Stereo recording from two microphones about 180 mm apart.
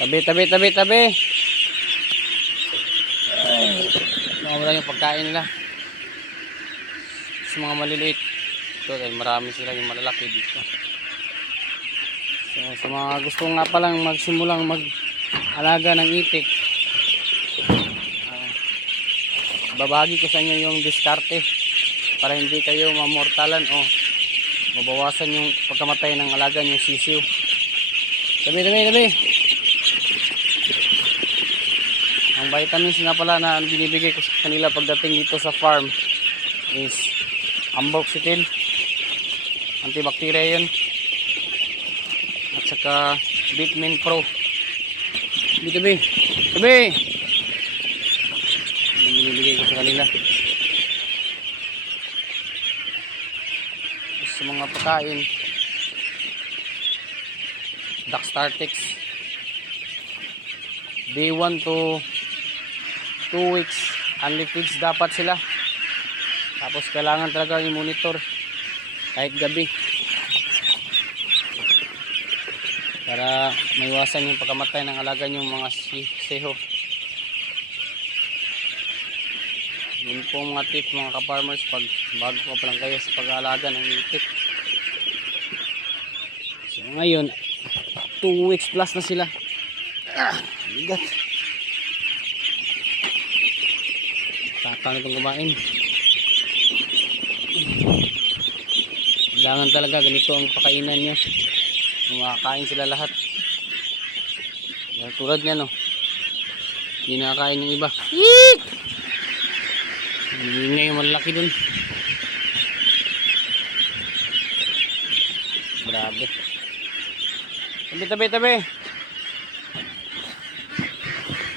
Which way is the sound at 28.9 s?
50° left (ahead or behind).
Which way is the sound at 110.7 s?
45° left (ahead or behind).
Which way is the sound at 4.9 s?
Centre (ahead or behind).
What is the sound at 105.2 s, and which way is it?
Speech, 20° left (ahead or behind).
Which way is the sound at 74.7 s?
Centre (ahead or behind).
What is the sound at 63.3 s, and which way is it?
Speech, 10° left (ahead or behind).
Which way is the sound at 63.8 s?
10° right (ahead or behind).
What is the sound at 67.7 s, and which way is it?
Speech, 5° right (ahead or behind).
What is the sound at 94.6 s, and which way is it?
Speech, 45° left (ahead or behind).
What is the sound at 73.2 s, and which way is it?
Speech, 30° left (ahead or behind).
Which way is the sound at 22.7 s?
Centre (ahead or behind).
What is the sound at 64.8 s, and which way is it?
Speech, 15° left (ahead or behind).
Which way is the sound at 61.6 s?
5° right (ahead or behind).